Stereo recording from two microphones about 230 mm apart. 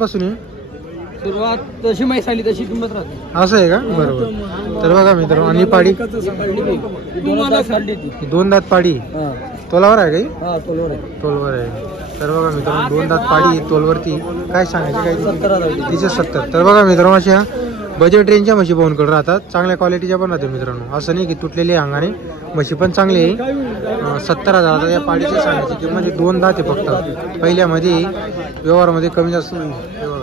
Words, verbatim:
पासून सुरुवात जशी म्हैस आली तशी किंमत राहते. असं आहे का? बरोबर. तर बघा मित्रांनो, आणि पाडी दोन दात पाडी तोलावर आहे काही? तोलवर आहे. तर बघा मित्रांनो, दोन दात पाडी तोलवरती काय सांगायचे काही तिचे सत्तर. तर बघा मित्रांनो, अशा बजेट रेंजच्या म्हशी पाहून राहतात, चांगल्या क्वालिटीच्या पण राहते मित्रांनो. असं नाही की तुटलेली अंगाने, म्हशी पण चांगली आहे. सत्तर हजार या पाडीचे सांगायची किंमत दोन दात आहे फक्त. पहिल्यामध्ये व्यवहारामध्ये कमी जास्त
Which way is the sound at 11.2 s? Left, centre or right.
Centre.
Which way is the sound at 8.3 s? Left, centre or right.
Centre.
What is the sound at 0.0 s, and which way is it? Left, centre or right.
Speech, centre.